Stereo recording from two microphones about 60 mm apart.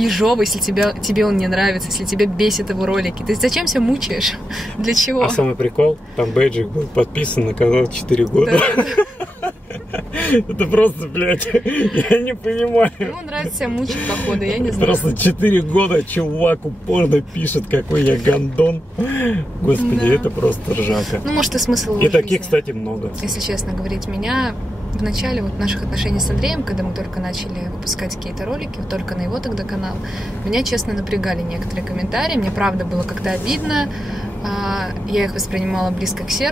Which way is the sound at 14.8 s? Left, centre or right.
Left.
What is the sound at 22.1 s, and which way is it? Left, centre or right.
Speech, centre.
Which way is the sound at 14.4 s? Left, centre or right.
Centre.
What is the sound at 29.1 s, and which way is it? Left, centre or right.
A woman's voice, centre.